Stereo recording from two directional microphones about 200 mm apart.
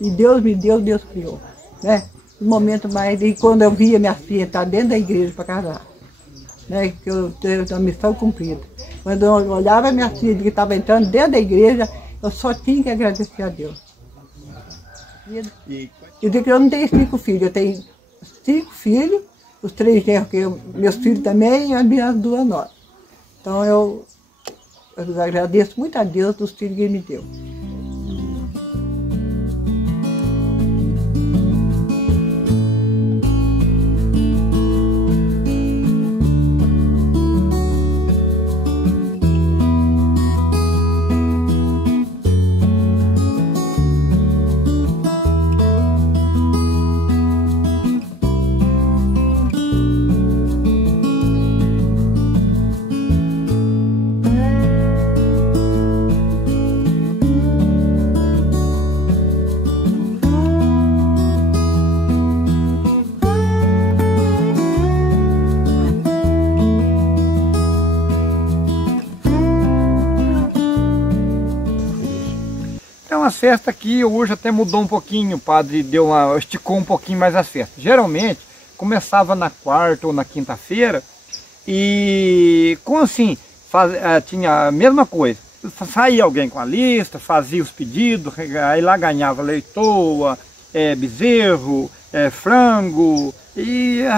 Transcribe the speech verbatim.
E Deus me deu, Deus criou, né? No momento mais, e quando eu via minha filha estar dentro da igreja para casar, né? Que eu tenho uma missão cumprida. Quando eu olhava minha filha que estava entrando dentro da igreja, eu só tinha que agradecer a Deus. E eu digo que eu não tenho cinco filhos, eu tenho cinco filhos, os três genros, que eu, meus filhos também, e as minhas duas noras. Então eu, eu agradeço muito a Deus dos filhos que Ele me deu. Então a festa aqui hoje até mudou um pouquinho, o padre deu uma, esticou um pouquinho mais a festa. Geralmente começava na quarta ou na quinta-feira e como assim, faz, tinha a mesma coisa. Saía alguém com a lista, fazia os pedidos, aí lá ganhava leitoa, é, bezerro, é, frango e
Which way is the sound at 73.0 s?
10° left (ahead or behind).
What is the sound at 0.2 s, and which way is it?
Speech, 10° left (ahead or behind).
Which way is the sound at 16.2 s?
15° left (ahead or behind).